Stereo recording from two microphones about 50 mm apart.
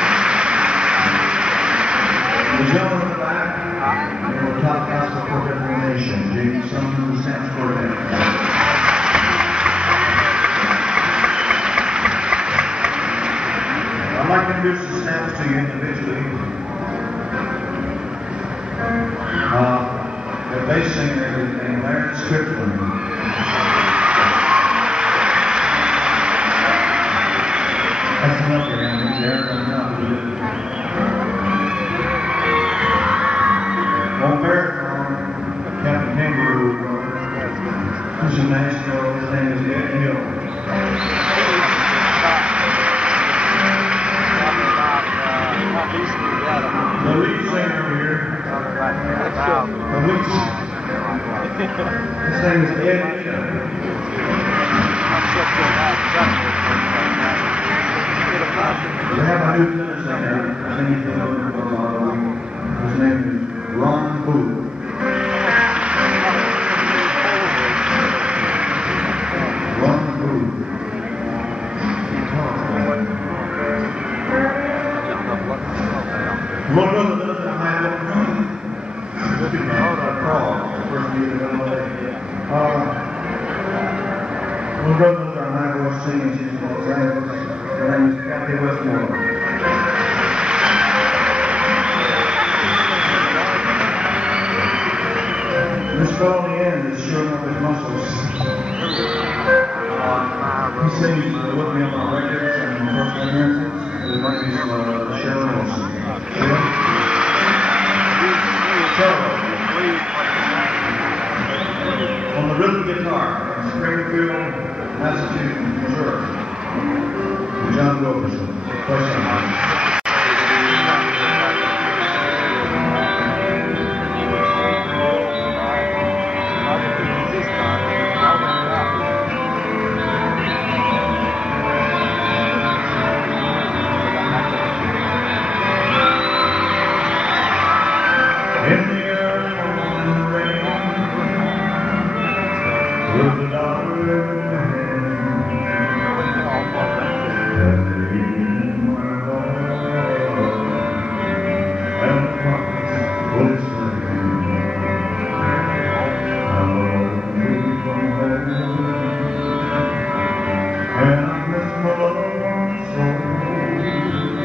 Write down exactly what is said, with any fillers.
The gentleman in the back, the top council for information, James Sumner, Sam Corvette. I'd like to introduce the stamps to you individually. Uh, the bass singer is named Larry Strickland. That's enough for him. He's there. That's enough. On baritone, Captain Kangaroo, who's from Nashville. His name is Ed Hill. The lead singer here, the lead singer, his name is Ed Hill. We have a new tenor singer, singing for the his name is Ron Booth. Ron Booth. One of the others that I have looking at the call, first meeting in L A. Uh, one of the others that I have was singing, she's called Travis. Her name is Kathy Westmore. This fellow in the end is showing up his muscles. He sings uh, with me on my records and my first appearances. His name is uh, Cheryl Wilson. On the rhythm guitar in Springfield, Massachusetts, Missouri. John Wilkerson.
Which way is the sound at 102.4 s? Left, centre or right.
Right.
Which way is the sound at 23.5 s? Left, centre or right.
Centre.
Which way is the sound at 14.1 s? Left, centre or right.
Centre.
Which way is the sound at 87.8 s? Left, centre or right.
Centre.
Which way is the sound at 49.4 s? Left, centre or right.
Right.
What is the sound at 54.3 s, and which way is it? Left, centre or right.
Vehicle, right.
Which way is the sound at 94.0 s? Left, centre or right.
Right.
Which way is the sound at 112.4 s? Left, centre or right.
Right.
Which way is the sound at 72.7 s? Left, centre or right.
Centre.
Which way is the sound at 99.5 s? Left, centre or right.
Centre.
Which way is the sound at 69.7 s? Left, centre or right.
Centre.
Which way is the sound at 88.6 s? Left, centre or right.
Centre.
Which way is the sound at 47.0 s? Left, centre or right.
Centre.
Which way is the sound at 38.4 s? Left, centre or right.
Right.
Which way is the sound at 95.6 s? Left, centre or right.
Right.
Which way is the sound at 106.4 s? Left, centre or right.
Right.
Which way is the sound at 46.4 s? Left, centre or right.
Centre.